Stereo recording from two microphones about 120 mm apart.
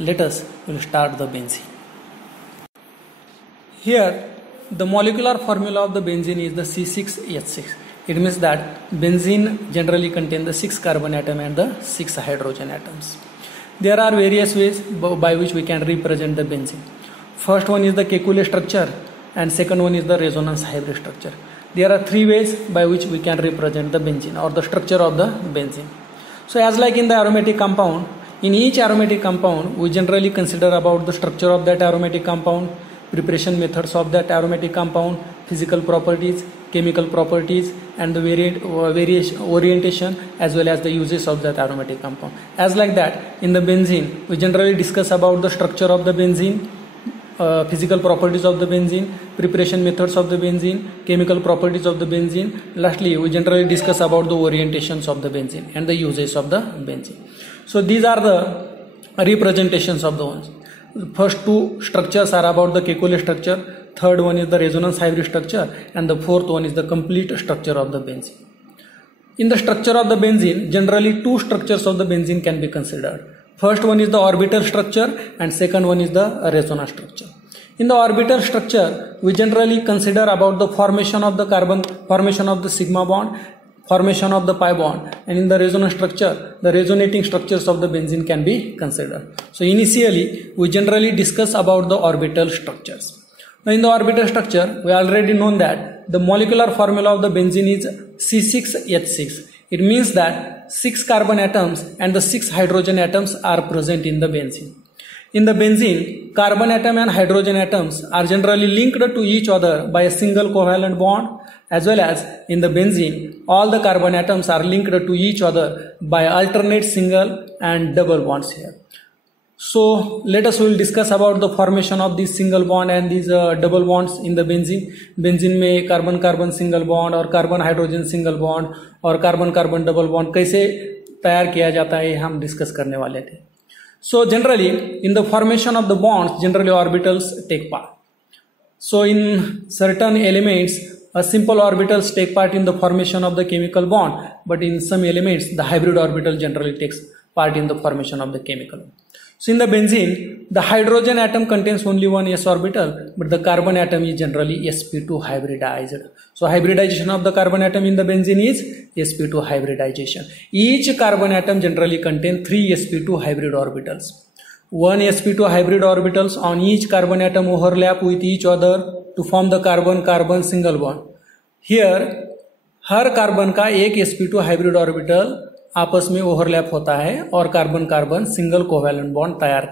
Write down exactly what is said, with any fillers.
Let us will start the benzene. Here the molecular formula of the benzene is the C six H six. It means that benzene generally contains the six carbon atom and the six hydrogen atoms. There are various ways by which we can represent the benzene. First one is the Kekulé structure and second one is the resonance hybrid structure. There are three ways by which we can represent the benzene or the structure of the benzene. So as like in the aromatic compound, in each aromatic compound we generally consider about the structure of that aromatic compound, preparation methods of that aromatic compound, physical properties, chemical properties, and the variant, uh, various orientation as well as the uses of that aromatic compound. As like that, in the benzene, we generally discuss about the structure of the benzene, uh, physical properties of the benzene, preparation methods of the benzene, chemical properties of the benzene. Lastly, we generally discuss about the orientations of the benzene and the uses of the benzene. So these are the representations of the ones. First two structures are about the Kekulé structure, third one is the resonance hybrid structure, and the fourth one is the complete structure of the benzene. In the structure of the benzene, generally two structures of the benzene can be considered. First one is the orbital structure and second one is the resonance structure. In the orbital structure, we generally consider about the formation of the carbon, formation of the sigma bond, formation of the pi bond, and in the resonance structure, the resonating structures of the benzene can be considered. So initially, we generally discuss about the orbital structures. Now in the orbital structure, we already know that the molecular formula of the benzene is C six H six. It means that six carbon atoms and the six hydrogen atoms are present in the benzene. In the benzene, carbon atom and hydrogen atoms are generally linked to each other by a single covalent bond, as well as in the benzene, all the carbon atoms are linked to each other by alternate single and double bonds here. So let us will discuss about the formation of these single bond and these uh, double bonds in the benzene. Benzene में carbon carbon single bond और carbon hydrogen single bond और carbon carbon double bond कैसे तैयार किया जाता है हम discuss करने वाले थे. So generally in the formation of the bonds, generally orbitals take part. So in certain elements, a simple orbitals take part in the formation of the chemical bond, but in some elements the hybrid orbital generally takes part in the formation of the chemical bond. So in the benzene, the hydrogen atom contains only one s orbital, but the carbon atom is generally s p two hybridized. So hybridization of the carbon atom in the benzene is s p two hybridization. Each carbon atom generally contains three s p two hybrid orbitals. One s p two hybrid orbitals on each carbon atom overlap with each other to form the carbon-carbon single bond. Here, her carbon का एक s p two hybrid orbital आपस में overlap होता है और carbon carbon single covalent bond तैयार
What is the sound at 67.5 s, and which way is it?
A man's voice, 45° left (ahead or behind).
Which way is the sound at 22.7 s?
40° left (ahead or behind).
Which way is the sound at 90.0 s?
50° left (ahead or behind).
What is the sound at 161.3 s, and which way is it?
A man's voice, 55° left (ahead or behind).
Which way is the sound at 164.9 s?
55° left (ahead or behind).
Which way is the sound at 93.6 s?
40° left (ahead or behind).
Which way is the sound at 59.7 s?
50° left (ahead or behind).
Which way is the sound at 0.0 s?
65° left (ahead or behind).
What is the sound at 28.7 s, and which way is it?
A woman's voice, 45° left (ahead or behind).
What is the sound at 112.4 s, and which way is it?
A man's voice, 50° left (ahead or behind).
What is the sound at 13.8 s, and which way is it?
A man's voice, 50° left (ahead or behind).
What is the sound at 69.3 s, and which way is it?
A man's voice, 45° left (ahead or behind).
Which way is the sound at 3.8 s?
55° left (ahead or behind).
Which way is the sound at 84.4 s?
45° left (ahead or behind).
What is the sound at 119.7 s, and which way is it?
A man's voice, 45° left (ahead or behind).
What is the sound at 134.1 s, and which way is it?
A man's voice, 40° left (ahead or behind).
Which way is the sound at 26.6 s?
50° left (ahead or behind).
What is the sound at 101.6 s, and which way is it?
A man's voice, 40° left (ahead or behind).